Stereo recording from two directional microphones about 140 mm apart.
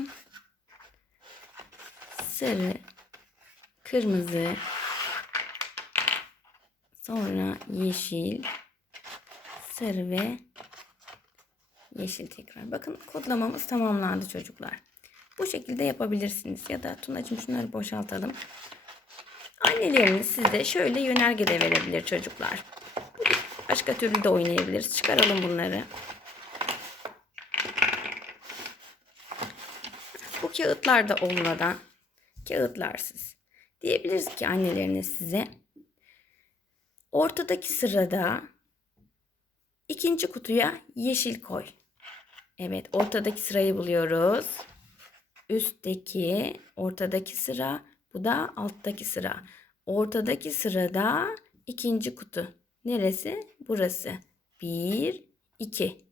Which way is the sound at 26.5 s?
35° right (ahead or behind).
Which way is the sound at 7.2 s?
15° left (ahead or behind).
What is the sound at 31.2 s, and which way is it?
Speech, 15° right (ahead or behind).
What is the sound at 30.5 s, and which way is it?
Speech, 5° left (ahead or behind).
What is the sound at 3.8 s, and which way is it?
Speech, 5° left (ahead or behind).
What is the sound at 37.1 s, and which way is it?
Speech, 15° left (ahead or behind).